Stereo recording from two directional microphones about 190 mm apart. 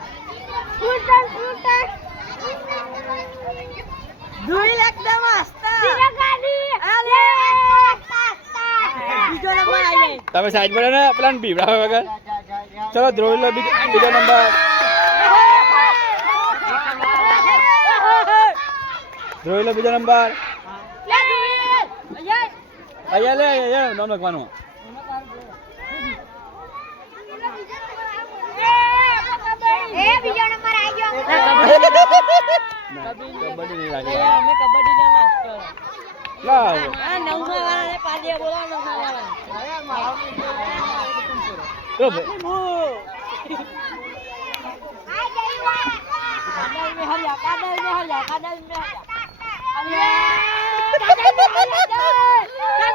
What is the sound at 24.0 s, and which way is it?
Speech, 35° right (ahead or behind).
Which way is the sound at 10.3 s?
10° right (ahead or behind).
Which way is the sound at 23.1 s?
90° right.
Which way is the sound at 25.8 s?
75° right (ahead or behind).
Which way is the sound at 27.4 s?
50° right (ahead or behind).